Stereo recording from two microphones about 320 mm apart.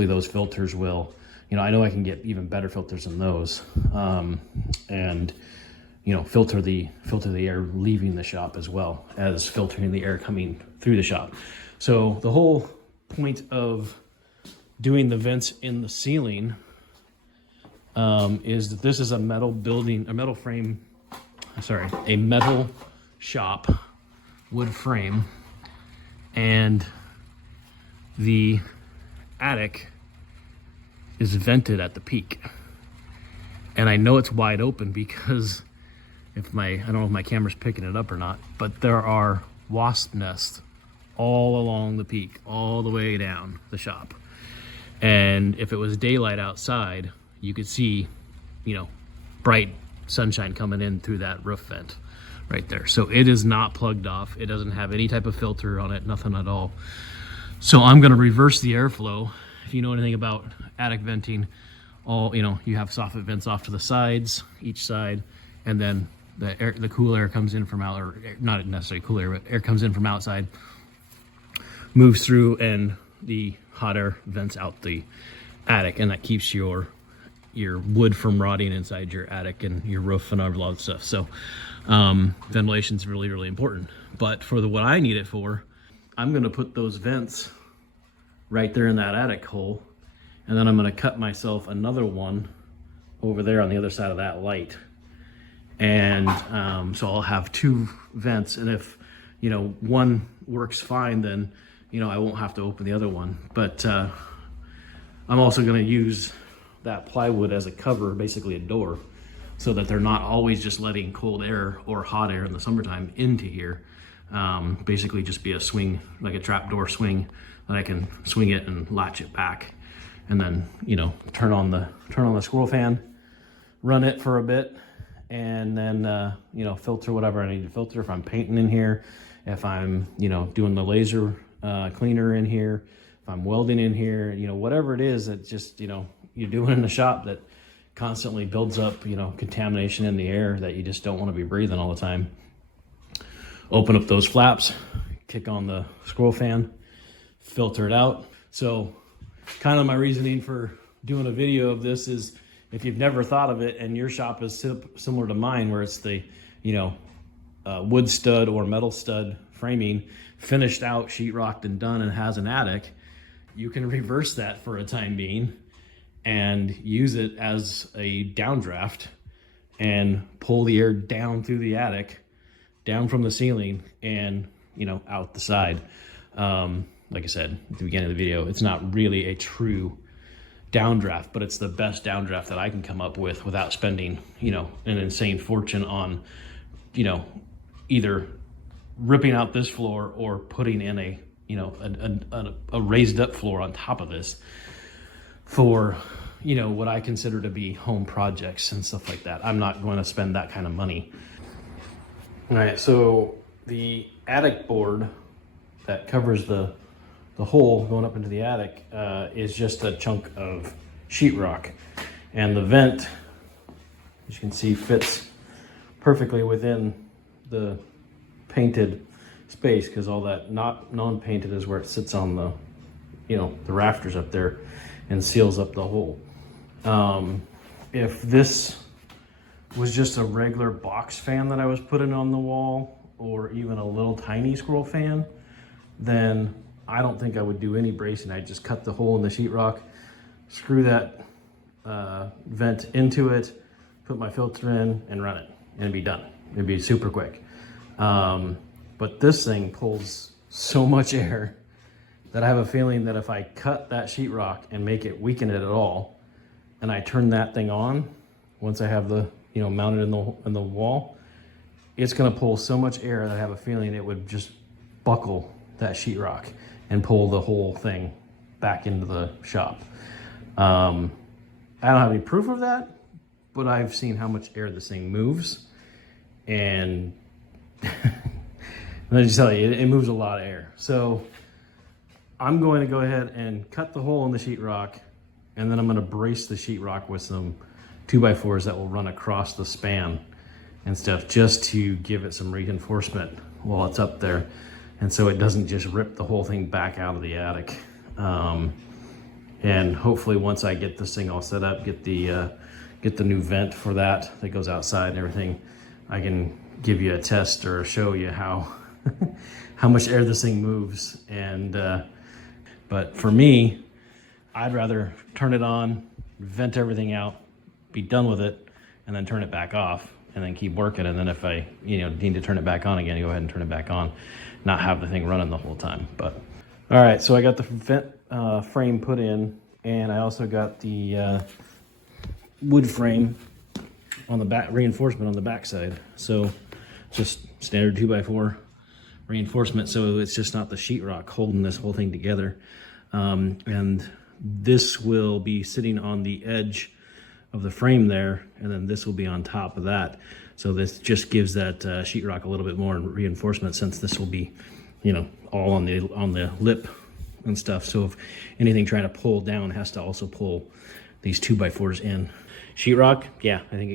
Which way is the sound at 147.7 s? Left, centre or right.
Centre.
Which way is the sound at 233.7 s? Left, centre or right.
Centre.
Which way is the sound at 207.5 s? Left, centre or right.
Right.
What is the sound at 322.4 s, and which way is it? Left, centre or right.
Speech, centre.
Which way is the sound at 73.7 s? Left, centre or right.
Centre.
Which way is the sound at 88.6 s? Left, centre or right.
Centre.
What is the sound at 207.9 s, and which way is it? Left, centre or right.
Speech, centre.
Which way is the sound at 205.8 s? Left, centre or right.
Centre.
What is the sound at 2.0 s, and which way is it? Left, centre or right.
Speech, right.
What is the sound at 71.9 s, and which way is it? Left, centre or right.
Speech, centre.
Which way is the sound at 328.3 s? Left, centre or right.
Centre.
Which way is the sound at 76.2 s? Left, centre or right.
Right.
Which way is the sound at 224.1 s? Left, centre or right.
Centre.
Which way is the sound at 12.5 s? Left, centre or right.
Centre.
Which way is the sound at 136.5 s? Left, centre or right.
Centre.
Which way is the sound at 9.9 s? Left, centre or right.
Centre.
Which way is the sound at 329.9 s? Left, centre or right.
Centre.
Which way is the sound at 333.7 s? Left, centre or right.
Centre.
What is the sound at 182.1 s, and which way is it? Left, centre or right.
Speech, centre.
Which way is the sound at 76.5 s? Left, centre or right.
Centre.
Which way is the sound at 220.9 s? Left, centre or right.
Right.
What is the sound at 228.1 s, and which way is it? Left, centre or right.
Speech, centre.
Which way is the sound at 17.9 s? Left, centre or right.
Centre.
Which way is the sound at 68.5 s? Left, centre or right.
Centre.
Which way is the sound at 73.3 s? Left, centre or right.
Right.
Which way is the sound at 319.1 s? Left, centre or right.
Centre.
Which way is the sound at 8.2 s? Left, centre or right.
Centre.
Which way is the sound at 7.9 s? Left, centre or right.
Right.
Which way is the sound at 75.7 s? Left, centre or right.
Centre.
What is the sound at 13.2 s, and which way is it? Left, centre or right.
Speech, centre.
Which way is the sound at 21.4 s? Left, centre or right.
Centre.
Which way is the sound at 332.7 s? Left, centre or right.
Centre.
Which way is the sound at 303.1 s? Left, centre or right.
Centre.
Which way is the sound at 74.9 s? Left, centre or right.
Right.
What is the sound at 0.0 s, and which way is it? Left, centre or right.
Speech, centre.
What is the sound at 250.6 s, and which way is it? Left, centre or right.
Speech, centre.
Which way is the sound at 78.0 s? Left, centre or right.
Centre.